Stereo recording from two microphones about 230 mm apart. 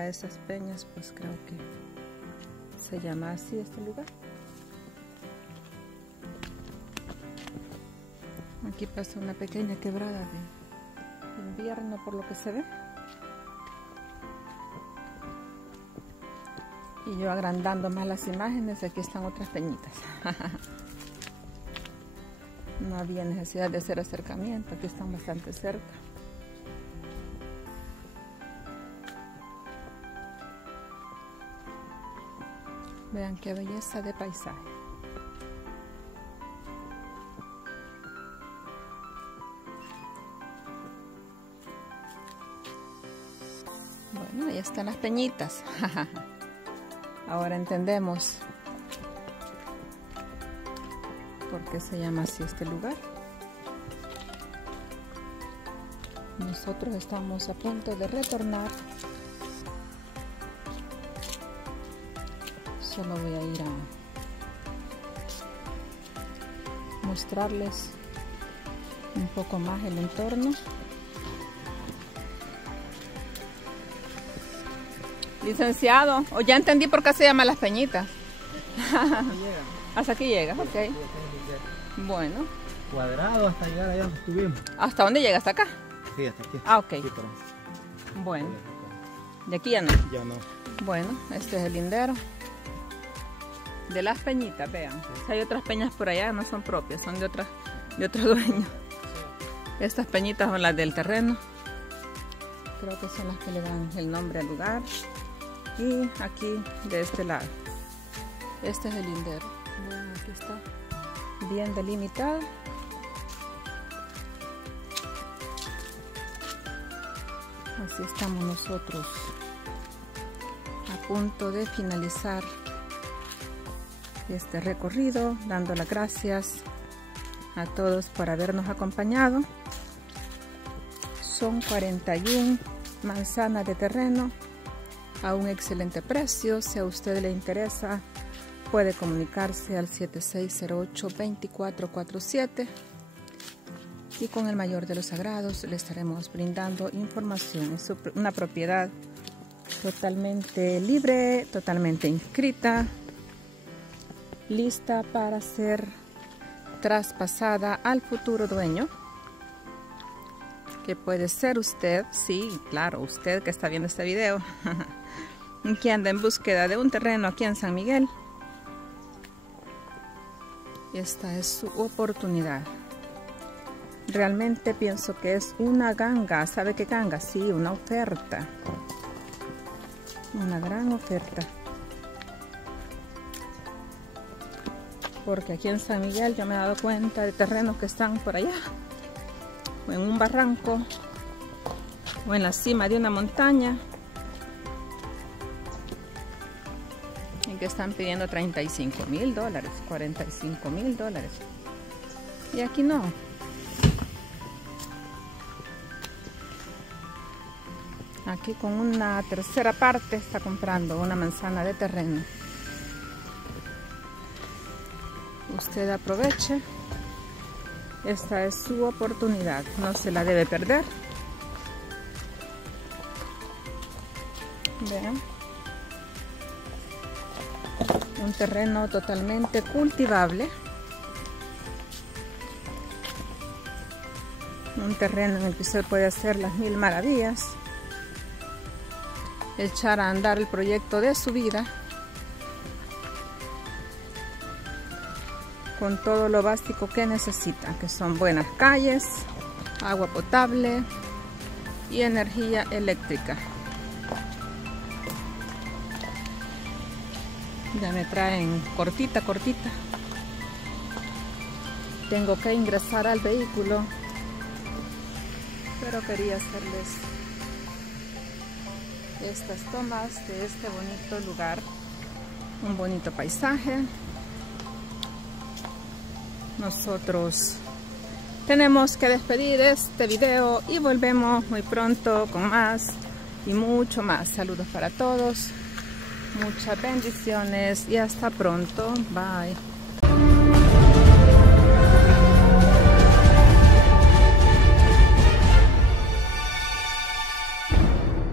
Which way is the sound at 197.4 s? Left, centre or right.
Centre.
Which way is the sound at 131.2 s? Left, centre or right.
Centre.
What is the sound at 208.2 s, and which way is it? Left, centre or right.
Speech, centre.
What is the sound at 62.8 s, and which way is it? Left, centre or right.
Speech, centre.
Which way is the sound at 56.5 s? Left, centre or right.
Left.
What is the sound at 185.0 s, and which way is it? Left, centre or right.
Speech, centre.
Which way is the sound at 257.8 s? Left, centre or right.
Centre.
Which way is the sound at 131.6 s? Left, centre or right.
Centre.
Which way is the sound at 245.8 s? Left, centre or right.
Centre.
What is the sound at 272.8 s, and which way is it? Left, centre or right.
Speech, centre.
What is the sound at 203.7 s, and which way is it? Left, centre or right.
Music, left.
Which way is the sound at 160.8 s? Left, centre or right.
Centre.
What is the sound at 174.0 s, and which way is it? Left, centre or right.
Speech, centre.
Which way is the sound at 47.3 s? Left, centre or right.
Centre.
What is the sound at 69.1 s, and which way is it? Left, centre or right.
Speech, centre.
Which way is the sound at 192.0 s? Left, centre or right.
Centre.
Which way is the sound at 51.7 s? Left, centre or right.
Centre.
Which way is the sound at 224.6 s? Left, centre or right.
Centre.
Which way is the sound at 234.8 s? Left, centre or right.
Centre.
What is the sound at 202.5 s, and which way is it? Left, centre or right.
Speech, centre.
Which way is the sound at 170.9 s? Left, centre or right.
Centre.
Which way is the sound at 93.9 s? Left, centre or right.
Centre.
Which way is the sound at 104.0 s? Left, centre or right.
Centre.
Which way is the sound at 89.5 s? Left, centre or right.
Centre.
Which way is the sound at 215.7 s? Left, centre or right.
Centre.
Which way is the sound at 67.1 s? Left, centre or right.
Centre.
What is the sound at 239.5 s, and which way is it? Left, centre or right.
Speech, centre.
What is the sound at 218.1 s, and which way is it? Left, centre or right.
Speech, centre.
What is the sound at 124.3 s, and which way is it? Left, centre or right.
Speech, centre.